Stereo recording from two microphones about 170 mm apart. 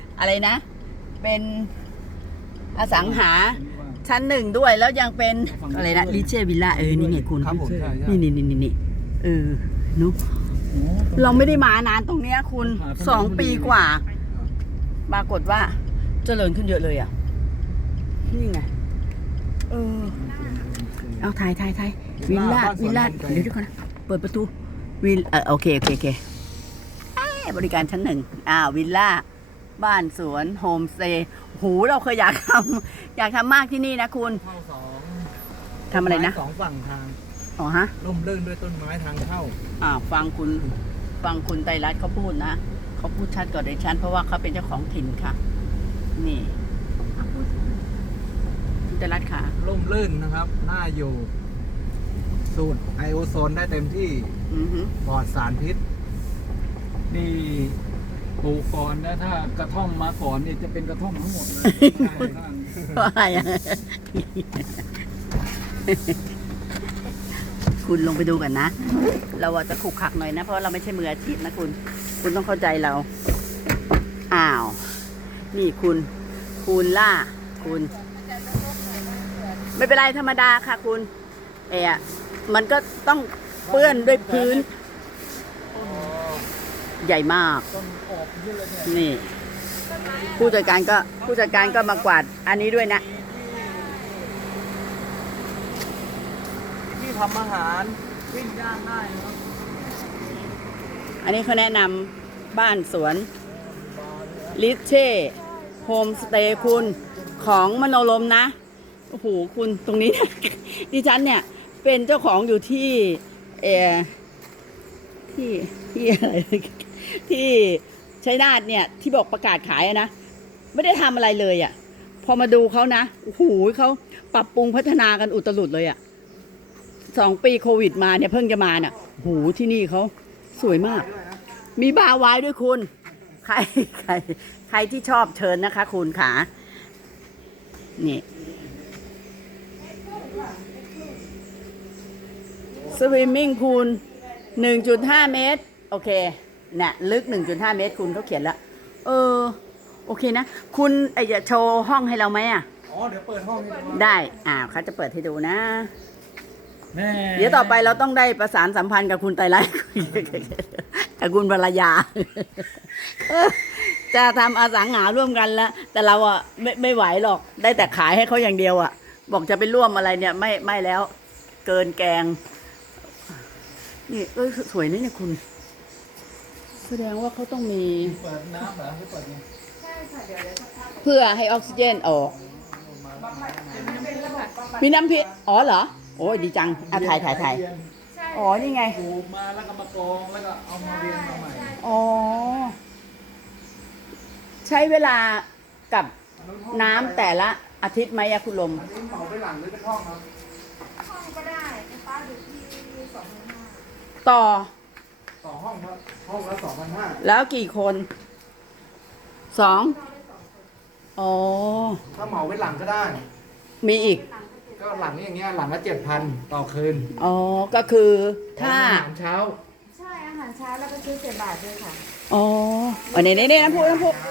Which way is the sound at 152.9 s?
35° right (ahead or behind).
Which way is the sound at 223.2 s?
35° left (ahead or behind).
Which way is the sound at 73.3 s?
70° right (ahead or behind).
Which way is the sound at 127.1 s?
60° left (ahead or behind).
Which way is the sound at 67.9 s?
5° left (ahead or behind).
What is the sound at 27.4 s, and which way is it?
Speech, 5° right (ahead or behind).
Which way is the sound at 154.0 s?
20° left (ahead or behind).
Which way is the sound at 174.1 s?
10° left (ahead or behind).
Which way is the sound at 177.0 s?
25° left (ahead or behind).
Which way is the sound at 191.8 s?
15° left (ahead or behind).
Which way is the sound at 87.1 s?
15° left (ahead or behind).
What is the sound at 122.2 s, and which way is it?
Speech, 55° left (ahead or behind).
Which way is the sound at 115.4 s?
50° left (ahead or behind).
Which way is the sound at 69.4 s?
10° right (ahead or behind).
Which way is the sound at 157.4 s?
20° left (ahead or behind).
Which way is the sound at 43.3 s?
35° left (ahead or behind).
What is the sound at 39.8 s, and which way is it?
Speech, 30° left (ahead or behind).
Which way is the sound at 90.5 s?
20° left (ahead or behind).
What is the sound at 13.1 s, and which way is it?
Speech, 15° left (ahead or behind).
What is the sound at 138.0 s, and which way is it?
Speech, 35° left (ahead or behind).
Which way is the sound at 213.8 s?
25° left (ahead or behind).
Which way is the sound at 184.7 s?
30° left (ahead or behind).